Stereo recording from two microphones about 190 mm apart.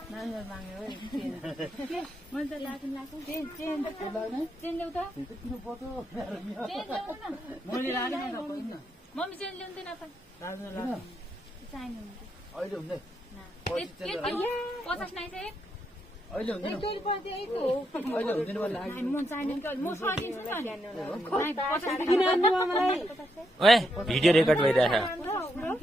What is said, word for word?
Nó người bằng rồi, tiền. Mình sẽ làm trên lá không? Trên, trên. Trên lưu ta? Trên lưu ta? Mình đi làm cái này. Mami trên lưu thế nào phải? Làm thế nào? Sai nữa. Ở đường này. Cái cái có sách này thế? Ở đường này. Tôi qua đây cô. Ở đường này là. Anh muốn sai nên cái một số tiền sẽ phải. Này có sách kia mua mà đây. Ôi, video record vậy đó.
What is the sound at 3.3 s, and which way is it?
A woman's voice, 15° left (ahead or behind).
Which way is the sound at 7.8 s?
15° left (ahead or behind).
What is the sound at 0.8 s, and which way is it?
A woman's voice, 25° left (ahead or behind).